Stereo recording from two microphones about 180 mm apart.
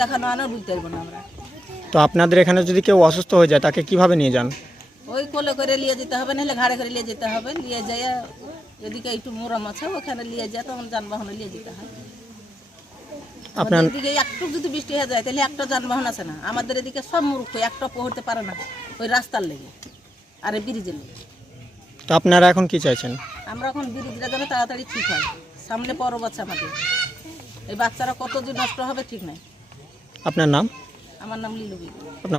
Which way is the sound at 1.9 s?
Centre (ahead or behind).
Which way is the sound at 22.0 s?
5° left (ahead or behind).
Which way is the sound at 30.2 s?
Centre (ahead or behind).